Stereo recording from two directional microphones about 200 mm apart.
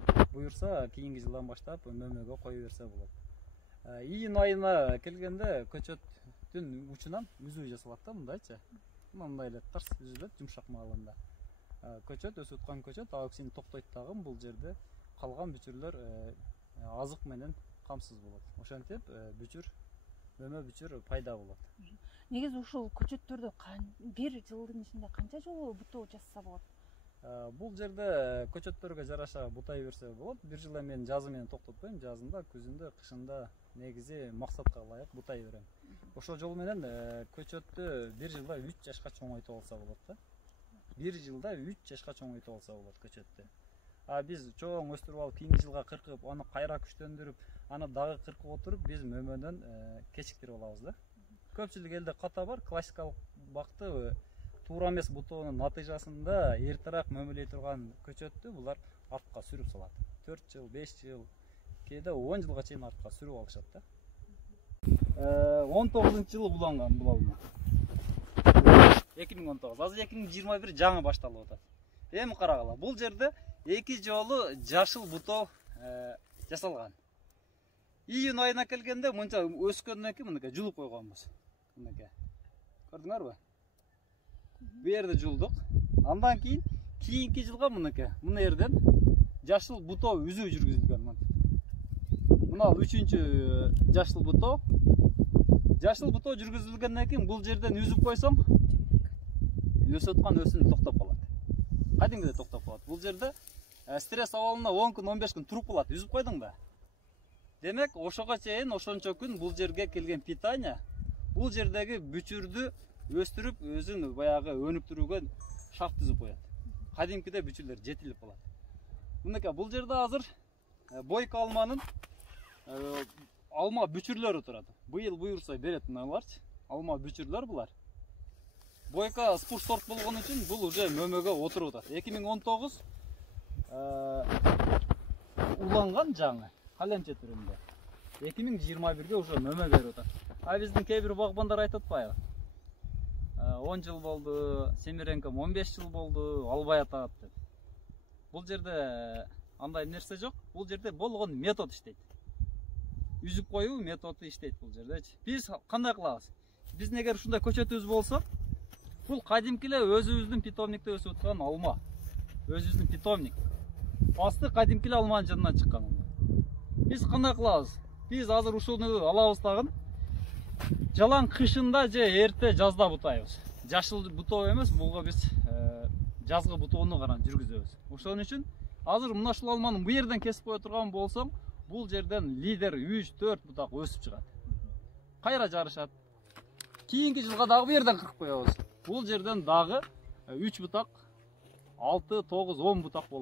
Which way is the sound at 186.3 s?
10° right (ahead or behind).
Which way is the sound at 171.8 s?
5° right (ahead or behind).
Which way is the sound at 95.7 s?
10° right (ahead or behind).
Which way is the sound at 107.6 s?
10° right (ahead or behind).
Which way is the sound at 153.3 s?
10° right (ahead or behind).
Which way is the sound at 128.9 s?
5° right (ahead or behind).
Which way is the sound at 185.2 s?
15° right (ahead or behind).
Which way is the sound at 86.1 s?
15° right (ahead or behind).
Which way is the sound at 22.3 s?
5° left (ahead or behind).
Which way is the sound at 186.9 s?
20° right (ahead or behind).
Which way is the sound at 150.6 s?
10° right (ahead or behind).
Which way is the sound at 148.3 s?
10° right (ahead or behind).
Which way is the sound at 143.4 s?
5° right (ahead or behind).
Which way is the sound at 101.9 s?
15° right (ahead or behind).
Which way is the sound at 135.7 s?
15° right (ahead or behind).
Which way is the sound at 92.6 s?
10° right (ahead or behind).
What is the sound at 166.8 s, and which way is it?
A man's voice, 5° right (ahead or behind).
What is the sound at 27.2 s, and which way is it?
Speech, 15° right (ahead or behind).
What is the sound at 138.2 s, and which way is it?
Speech, 20° right (ahead or behind).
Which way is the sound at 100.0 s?
15° right (ahead or behind).